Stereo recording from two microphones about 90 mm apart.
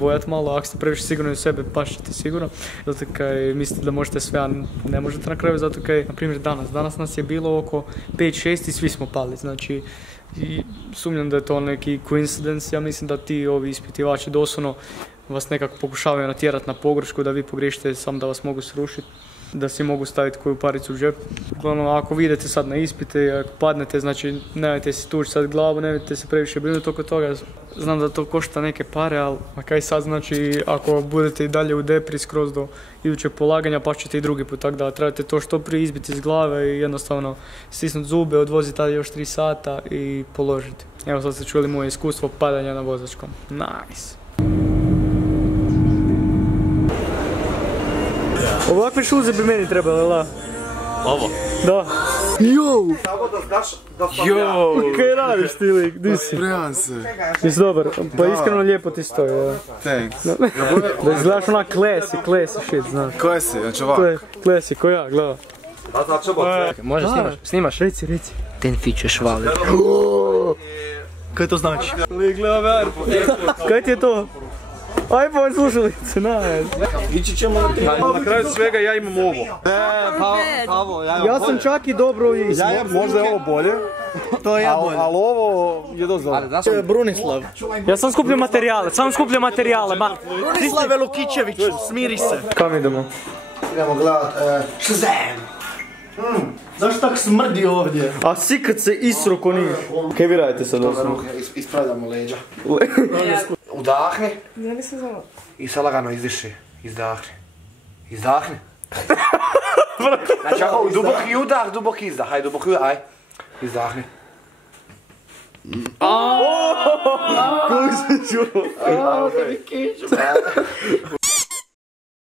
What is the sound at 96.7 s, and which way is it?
Speech, 15° left (ahead or behind).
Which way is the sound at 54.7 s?
15° right (ahead or behind).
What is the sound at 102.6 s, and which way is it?
Speech, 20° right (ahead or behind).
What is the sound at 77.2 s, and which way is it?
Speech, 55° right (ahead or behind).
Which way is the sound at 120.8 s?
10° right (ahead or behind).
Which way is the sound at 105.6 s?
15° right (ahead or behind).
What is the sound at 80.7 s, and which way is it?
Speech, 60° right (ahead or behind).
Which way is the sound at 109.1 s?
20° right (ahead or behind).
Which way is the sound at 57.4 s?
15° right (ahead or behind).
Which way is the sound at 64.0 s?
45° right (ahead or behind).